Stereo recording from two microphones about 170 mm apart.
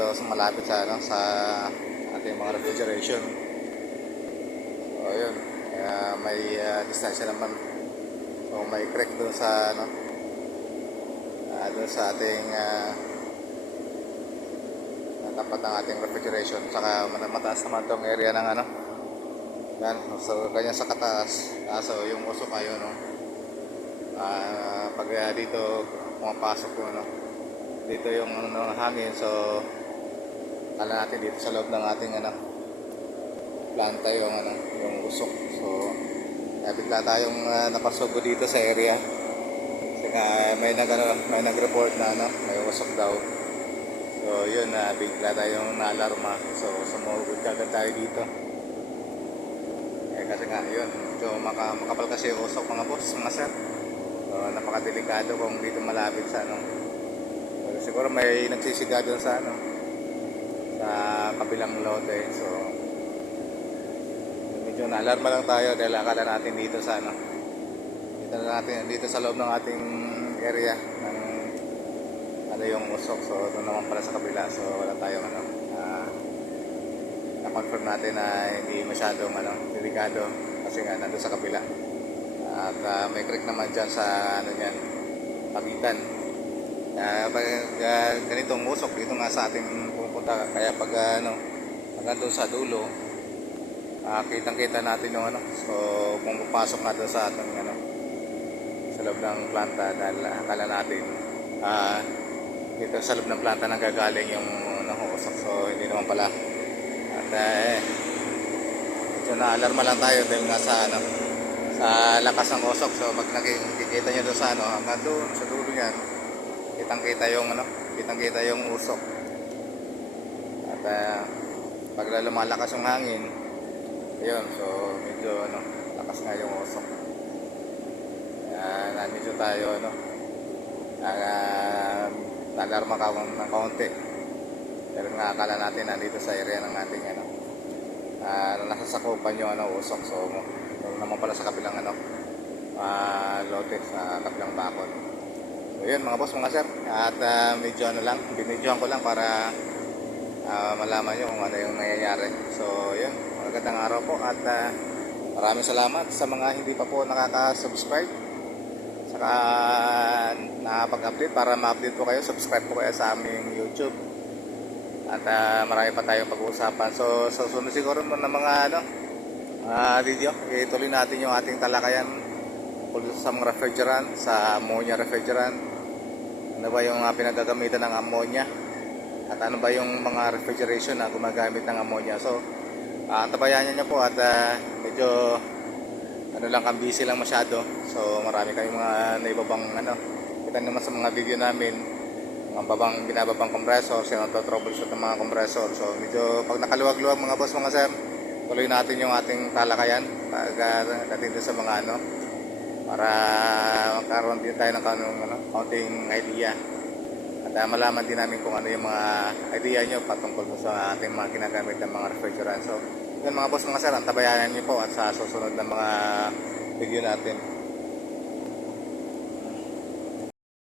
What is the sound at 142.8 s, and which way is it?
Speech, 15° right (ahead or behind).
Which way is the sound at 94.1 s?
10° right (ahead or behind).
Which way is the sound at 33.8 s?
40° right (ahead or behind).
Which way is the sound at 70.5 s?
20° right (ahead or behind).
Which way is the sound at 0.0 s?
15° right (ahead or behind).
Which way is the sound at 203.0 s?
10° right (ahead or behind).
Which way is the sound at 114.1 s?
5° right (ahead or behind).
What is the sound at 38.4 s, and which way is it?
A man's voice, 40° right (ahead or behind).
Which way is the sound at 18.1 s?
30° right (ahead or behind).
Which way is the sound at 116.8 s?
5° right (ahead or behind).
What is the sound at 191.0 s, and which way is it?
Speech, 15° right (ahead or behind).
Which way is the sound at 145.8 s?
25° right (ahead or behind).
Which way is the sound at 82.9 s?
10° right (ahead or behind).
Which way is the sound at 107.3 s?
10° right (ahead or behind).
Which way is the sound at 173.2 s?
15° right (ahead or behind).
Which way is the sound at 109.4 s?
20° right (ahead or behind).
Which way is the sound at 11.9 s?
20° right (ahead or behind).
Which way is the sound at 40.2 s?
45° right (ahead or behind).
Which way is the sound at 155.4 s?
30° right (ahead or behind).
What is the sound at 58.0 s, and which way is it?
A man's voice, 15° right (ahead or behind).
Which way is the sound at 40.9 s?
35° right (ahead or behind).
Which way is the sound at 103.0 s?
15° right (ahead or behind).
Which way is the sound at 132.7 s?
20° right (ahead or behind).